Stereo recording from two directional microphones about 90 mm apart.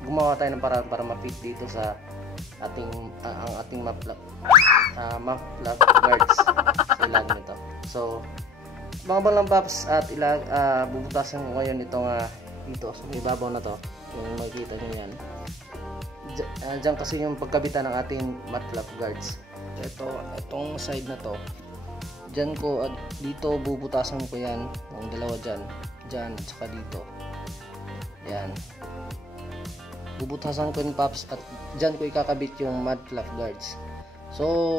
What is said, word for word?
gumawa tayo ng paraan para ma-fit dito sa ating uh, ang ating map uh, map guards sa ilalim nito. So mga balang paps, at ilag uh, bubutasan ko ngayon itong uh, dito sa so, ibabaw na to, yung makikita nyo yan. Uh, diyan kasi yung pagkabitan ng ating matlap guards. So, ito, itong side na to, diyan ko at dito bubutasan ko yan, yung dalawa dyan, dyan at saka dito. Yan. Bubutasan ko yung paps at dyan ko ikakabit yung matlap guards. So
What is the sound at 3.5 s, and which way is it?
Speech, 45° right (ahead or behind).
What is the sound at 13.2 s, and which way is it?
Speech, 90° right.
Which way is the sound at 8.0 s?
50° right (ahead or behind).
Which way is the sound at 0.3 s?
35° right (ahead or behind).